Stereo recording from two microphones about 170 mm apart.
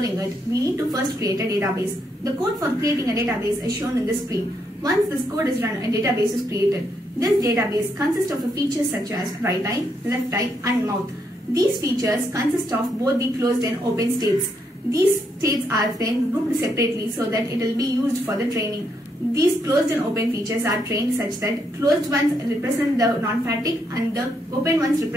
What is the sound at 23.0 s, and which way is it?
A woman's voice, 20° right (ahead or behind).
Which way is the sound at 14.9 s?
20° right (ahead or behind).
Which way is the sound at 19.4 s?
20° right (ahead or behind).